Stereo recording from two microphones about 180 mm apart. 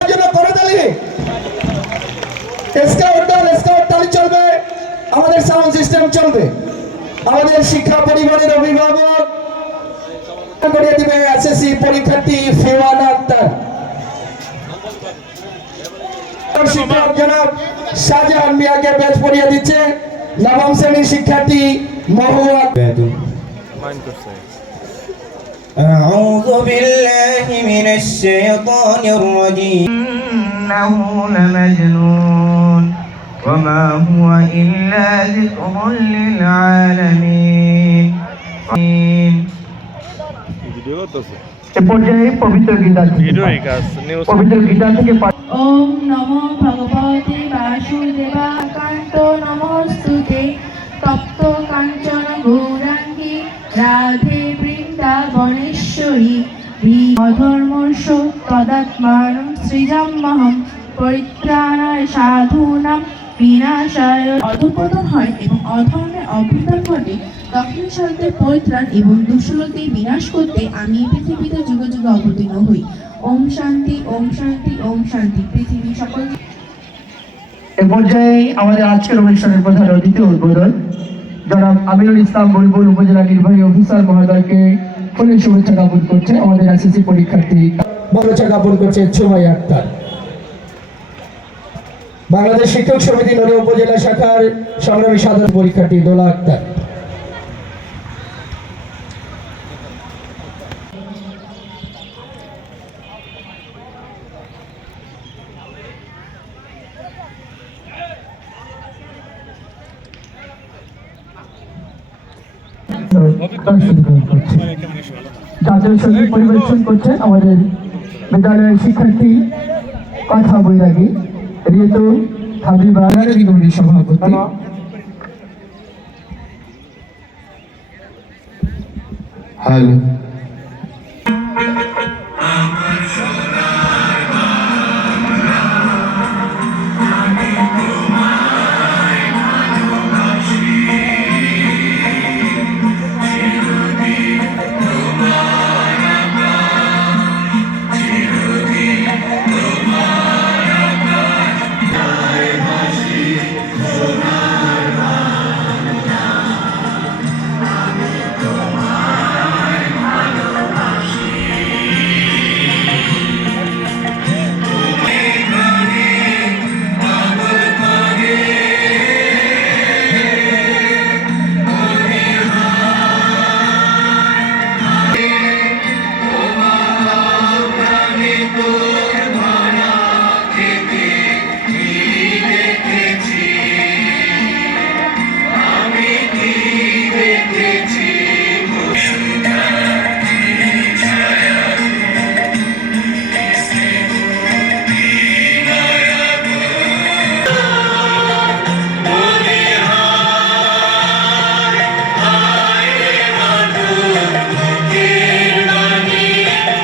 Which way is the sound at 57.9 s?
20° right (ahead or behind).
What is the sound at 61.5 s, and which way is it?
Child singing, 20° right (ahead or behind).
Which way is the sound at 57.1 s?
5° right (ahead or behind).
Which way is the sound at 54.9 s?
30° right (ahead or behind).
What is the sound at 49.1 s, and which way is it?
Music, 35° right (ahead or behind).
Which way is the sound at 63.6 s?
15° right (ahead or behind).